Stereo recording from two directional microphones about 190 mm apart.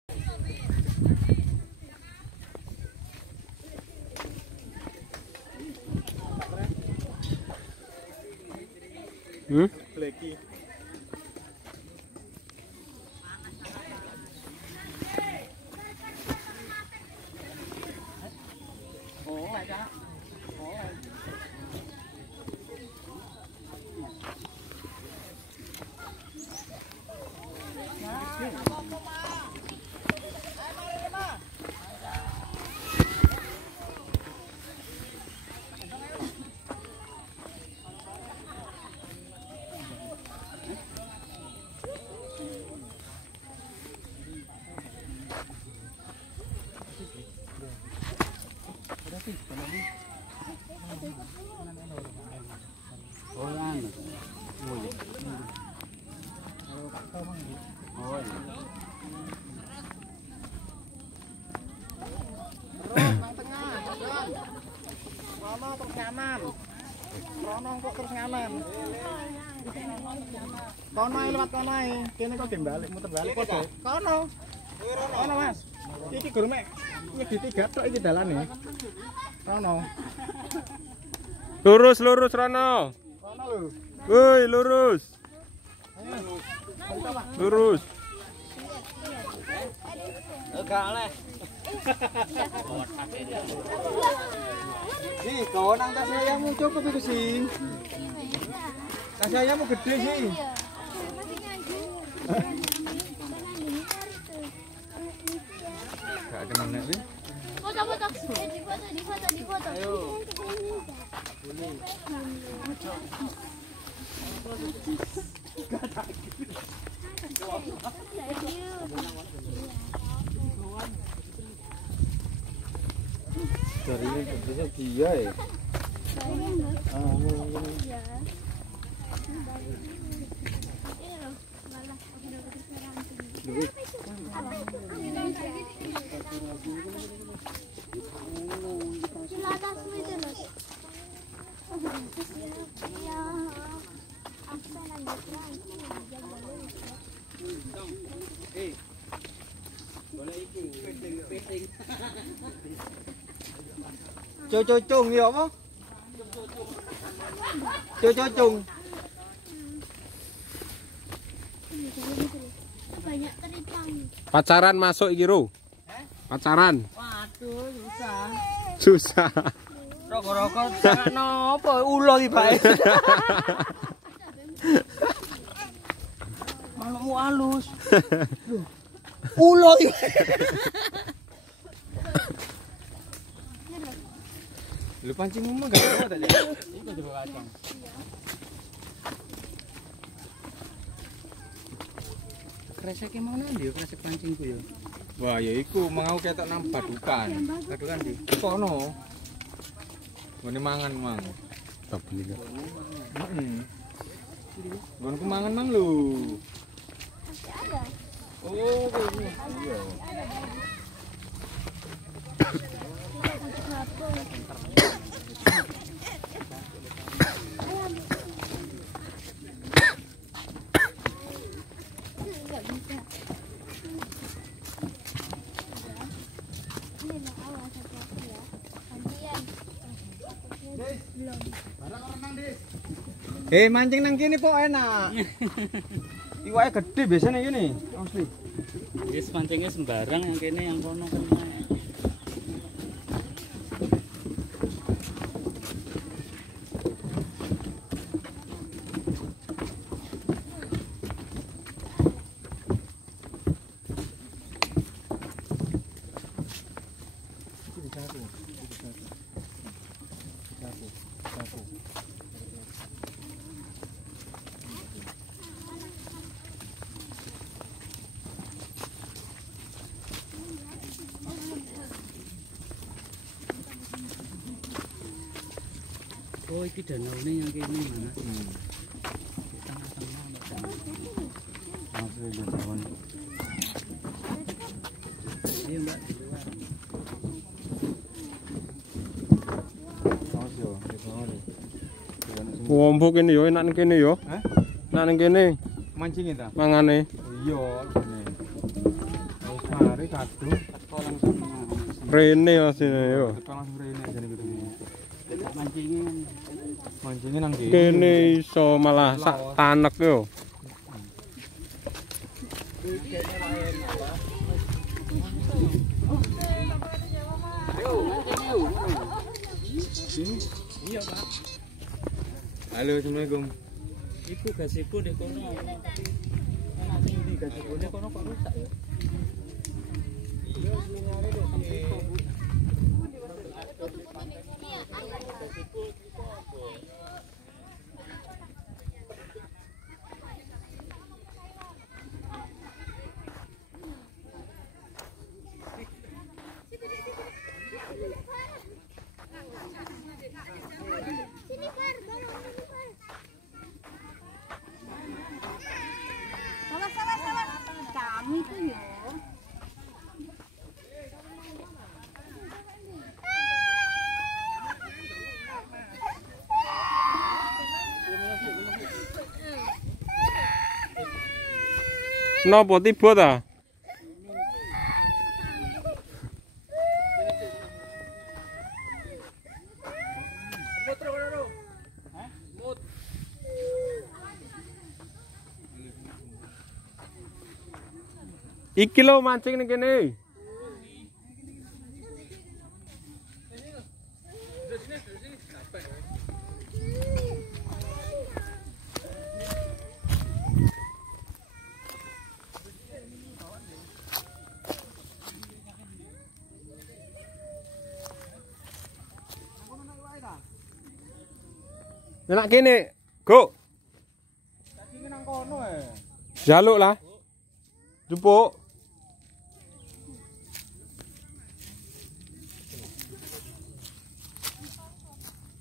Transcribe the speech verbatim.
Hmm? Lagi. Oh, ada. Oh. Oh, ano? Muli. Oh, ano? Nang tengah, jalan. Rono terus nganan. Rono kok terus nganan. Kono ae lewat kono ae. Kene kok balik muter balik kok. Kono. Kono, Mas. Iki guru mek ngediti gathok iki dalane. Rono. Lurus lurus Rono. Rono lho. Woi, lurus. Lurus. Enggak oleh. Nih, kau nang tas ayammu cukup itu sih. Tas ayammu gede sih. Gak kenal nek sih. Foto-foto, di foto, di foto, di foto. Ayo. Dari ini sebenarnya dia ya. Ah, eh, boleh ikut pesing-pesing. Cocong ni apa? Cocong. Banyak teripang. Pacaran masuk iki ro. Pacaran. Waduh, susah. Susah. Rokok-rokok sakno apa ulo iki bae. Malukmu halus. Ulo iki. Lu pancingmu mah gak kuat aja. Itu coba kacang. Kresek mana dia kresek pancingku ya? Wah, ya iku mau ketok nang badukan. Badukan di kono. Ngene mangan mang. Top iki. Heeh. Nggonku mangan mang lho. Oh, iya. Eh mancing nang kini po enak. Iwake gede biasanya gini, asli. Wis mancingnya sembarang yang kene yang kono kena. Oh, ini danau ini yang kayak ini mana? Hmm. Di tengah-tengah ada danau. Masih ada danau. Iya mbak, di luar. Awas yo, di bawah nih. Wombok ini yo, enak nih kene yo. Hah? Enak nih kene. Mancing itu? Mangane. Iya, kene. Oh, mari kado. Teko langsung. Rene asine yo. Teko langsung rene aja nih gitu. Mancingin mancingin nang kene iso malah sak tanek yo. Iya, Pak. Halo, Assalamualaikum. Iku gazebo nek kono. Ana tinggi gazebo nek kono kok rusak ya. Iya, minare lho. Kamu itu ya. Napa tiba ta? Iki lho mancing ning kene. Enak kene, go. Tadi nang kono e. Jaluk lah. Jupuk.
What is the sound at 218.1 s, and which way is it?
Run, 15° left (ahead or behind).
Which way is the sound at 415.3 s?
25° left (ahead or behind).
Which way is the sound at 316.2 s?
65° left (ahead or behind).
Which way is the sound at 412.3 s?
20° left (ahead or behind).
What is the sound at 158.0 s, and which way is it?
Speech, 15° right (ahead or behind).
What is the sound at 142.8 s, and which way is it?
Child singing, 10° left (ahead or behind).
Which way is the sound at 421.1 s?
40° right (ahead or behind).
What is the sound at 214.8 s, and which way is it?
Cough, 20° left (ahead or behind).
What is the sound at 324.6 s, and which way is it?
Speech, 50° left (ahead or behind).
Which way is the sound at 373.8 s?
60° right (ahead or behind).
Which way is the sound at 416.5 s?
20° left (ahead or behind).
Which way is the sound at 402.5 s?
15° left (ahead or behind).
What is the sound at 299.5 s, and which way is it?
Clip-clop, 10° left (ahead or behind).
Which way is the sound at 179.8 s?
40° right (ahead or behind).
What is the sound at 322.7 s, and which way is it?
Speech, 70° right (ahead or behind).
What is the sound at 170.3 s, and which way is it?
Speech, 10° left (ahead or behind).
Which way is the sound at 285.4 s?
25° left (ahead or behind).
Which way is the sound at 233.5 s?
70° right (ahead or behind).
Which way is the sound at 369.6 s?
50° right (ahead or behind).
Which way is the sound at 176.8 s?
5° right (ahead or behind).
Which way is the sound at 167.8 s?
15° left (ahead or behind).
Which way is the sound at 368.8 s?
65° left (ahead or behind).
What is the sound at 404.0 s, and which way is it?
Walk, 20° left (ahead or behind).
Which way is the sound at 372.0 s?
55° right (ahead or behind).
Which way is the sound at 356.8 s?
15° left (ahead or behind).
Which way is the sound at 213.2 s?
10° left (ahead or behind).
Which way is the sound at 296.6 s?
30° left (ahead or behind).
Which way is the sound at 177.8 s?
30° left (ahead or behind).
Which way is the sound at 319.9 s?
45° right (ahead or behind).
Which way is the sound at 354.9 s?
45° left (ahead or behind).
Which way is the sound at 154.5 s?
25° right (ahead or behind).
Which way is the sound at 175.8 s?
5° left (ahead or behind).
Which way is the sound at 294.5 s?
25° left (ahead or behind).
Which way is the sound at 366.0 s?
5° right (ahead or behind).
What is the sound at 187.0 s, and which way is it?
Speech, 30° right (ahead or behind).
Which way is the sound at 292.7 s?
30° left (ahead or behind).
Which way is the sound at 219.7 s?
5° left (ahead or behind).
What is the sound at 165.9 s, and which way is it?
Speech, 20° left (ahead or behind).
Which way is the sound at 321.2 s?
30° right (ahead or behind).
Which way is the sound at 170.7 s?
30° left (ahead or behind).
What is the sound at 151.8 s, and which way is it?
Speech, 55° left (ahead or behind).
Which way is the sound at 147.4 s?
15° right (ahead or behind).